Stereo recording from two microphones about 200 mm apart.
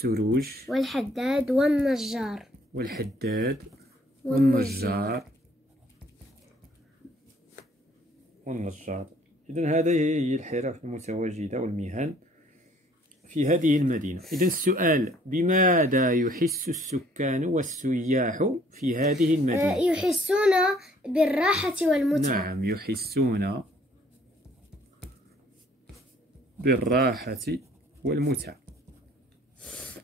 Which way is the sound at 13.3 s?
40° right (ahead or behind).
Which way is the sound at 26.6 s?
50° right (ahead or behind).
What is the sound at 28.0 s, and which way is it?
Speech, 50° right (ahead or behind).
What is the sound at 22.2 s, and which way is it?
Speech, 50° right (ahead or behind).